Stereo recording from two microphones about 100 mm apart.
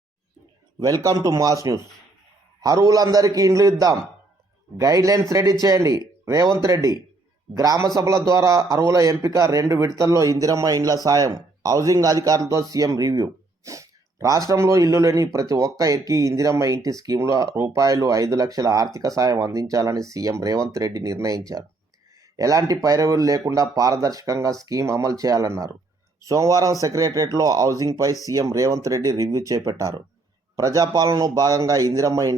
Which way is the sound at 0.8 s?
35° right (ahead or behind).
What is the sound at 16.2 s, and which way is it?
Speech, 35° right (ahead or behind).